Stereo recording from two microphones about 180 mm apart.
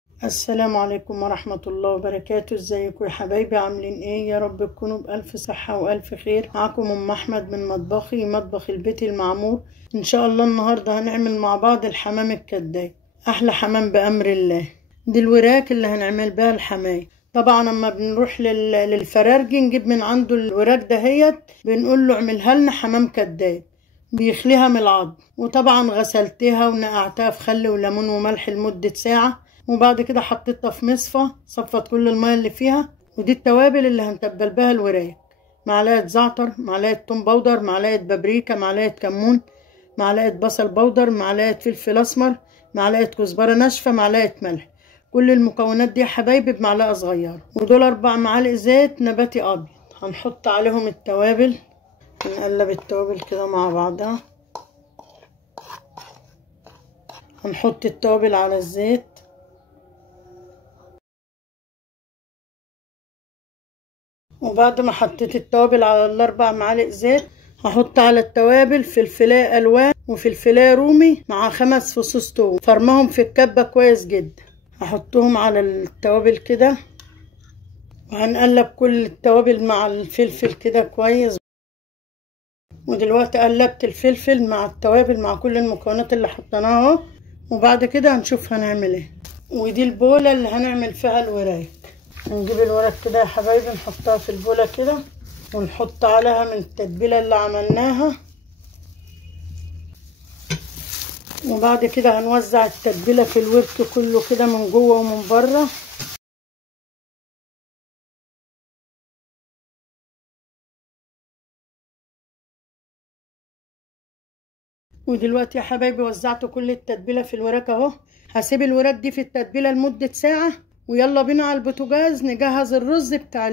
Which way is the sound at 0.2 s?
50° left (ahead or behind).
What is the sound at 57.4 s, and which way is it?
Speech, 50° left (ahead or behind).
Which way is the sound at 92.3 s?
30° left (ahead or behind).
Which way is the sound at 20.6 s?
45° left (ahead or behind).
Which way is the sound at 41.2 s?
55° left (ahead or behind).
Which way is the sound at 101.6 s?
45° left (ahead or behind).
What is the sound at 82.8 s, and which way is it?
Speech, 45° left (ahead or behind).